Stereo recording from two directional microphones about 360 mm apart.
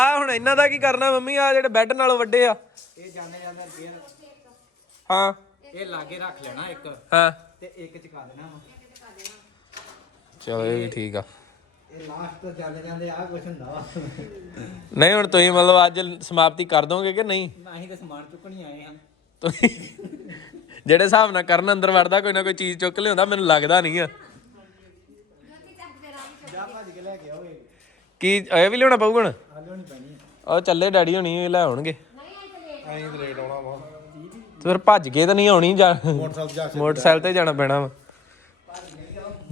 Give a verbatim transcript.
ਆ ਹੁਣ ਇਹਨਾਂ ਦਾ ਕੀ ਕਰਨਾ ਮੰਮੀ? ਆ ਜਿਹੜੇ ਬੈੱਡ ਨਾਲੋਂ ਵੱਡੇ ਆ ਇਹ ਜਾਂਦੇ ਜਾਂਦੇ ਫੇਰ ਹਾਂ ਇਹ ਲਾਗੇ ਰੱਖ ਲੈਣਾ ਇੱਕ ਹਾਂ ਤੇ ਇੱਕ ਚਕਾ ਦੇਣਾ ਚਲੋ ਇਹ ਵੀ ਠੀਕ ਆ। ਇਹ ਲਾਸਟ ਤੋਂ ਜਾਂਦੇ ਜਾਂਦੇ ਆ ਕੁਛ ਹੁੰਦਾ ਵਾ ਨਹੀਂ ਹੁਣ ਤੁਸੀਂ ਮਤਲਬ ਅੱਜ ਸਮਾਪਤੀ ਕਰ ਦੋਗੇ ਕਿ ਨਹੀਂ? ਅਸੀਂ ਤਾਂ ਸਮਾਨ ਚੁੱਕਣੀ ਆਏ ਹਾਂ ਤੁਸੀਂ ਜਿਹੜੇ ਹਿਸਾਬ ਨਾਲ ਕਰਨ ਅੰਦਰ ਵੜਦਾ ਕੋਈ ਨਾ ਕੋਈ ਚੀਜ਼ ਚੁੱਕ ਲਿਆਉਂਦਾ ਮੈਨੂੰ ਲੱਗਦਾ ਨਹੀਂ ਆ। ਕੀ ਇਹ ਵੀ ਲਿਆਉਣਾ ਪਊਗਾ ਹੁਣ? ਉਹ ਚੱਲੇ ਡੈਡੀ ਹੋਣੀ ਲੈ ਆਉਣਗੇ ਫਿਰ ਭੱਜ ਕੇ ਤਾਂ ਨਹੀਂ ਆਉਣੀ ਜਾ ਮੋਟਰਸਾਈਕਲ ਤੇ ਜਾਣਾ ਪੈਣਾ ਵਾ।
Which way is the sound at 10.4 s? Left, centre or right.
Centre.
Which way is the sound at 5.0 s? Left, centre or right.
Centre.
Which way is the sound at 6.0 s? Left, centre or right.
Left.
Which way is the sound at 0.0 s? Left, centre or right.
Centre.